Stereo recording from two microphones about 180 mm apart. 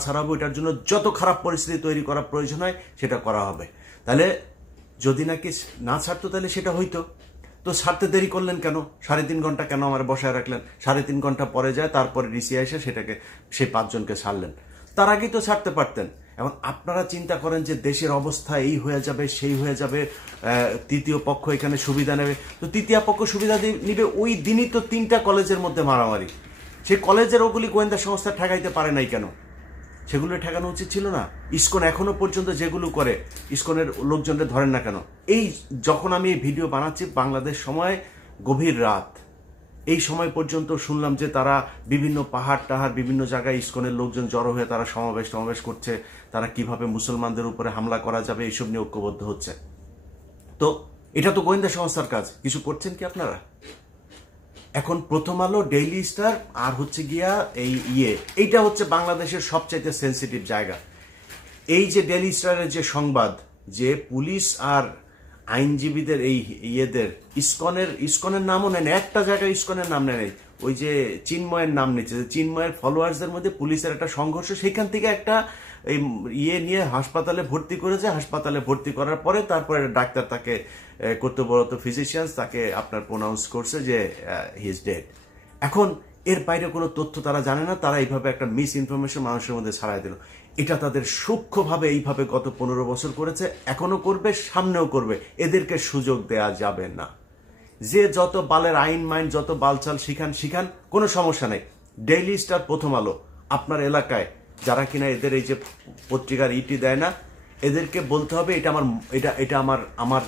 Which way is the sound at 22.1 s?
15° left (ahead or behind).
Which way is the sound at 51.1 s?
10° left (ahead or behind).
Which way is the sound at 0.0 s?
15° left (ahead or behind).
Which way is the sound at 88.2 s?
15° left (ahead or behind).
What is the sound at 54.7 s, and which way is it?
Speech, 10° left (ahead or behind).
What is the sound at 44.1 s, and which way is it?
Speech, 10° left (ahead or behind).